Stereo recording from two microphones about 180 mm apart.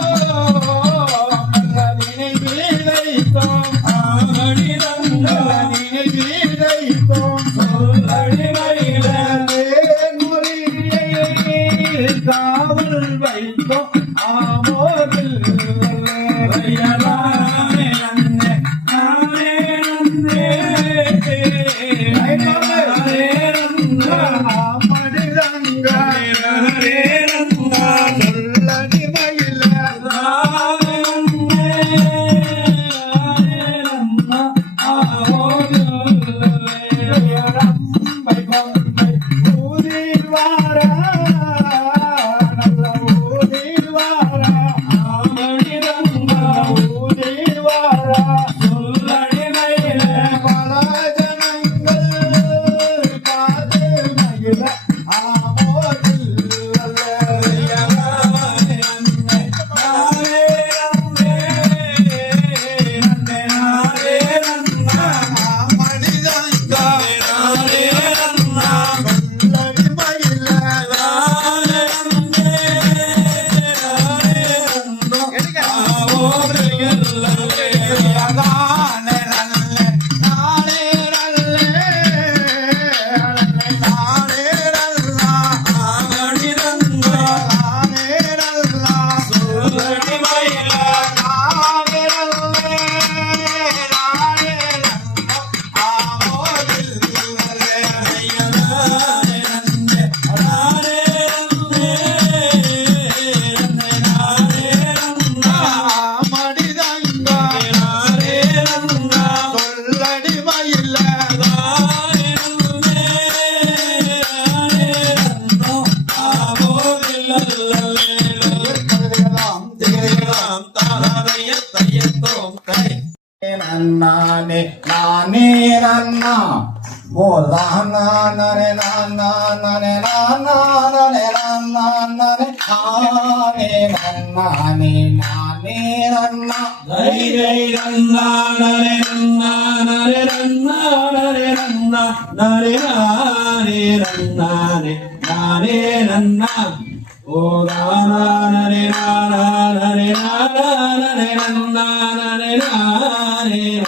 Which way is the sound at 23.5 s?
65° right (ahead or behind).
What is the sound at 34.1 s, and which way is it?
Music, 60° left (ahead or behind).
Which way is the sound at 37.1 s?
60° left (ahead or behind).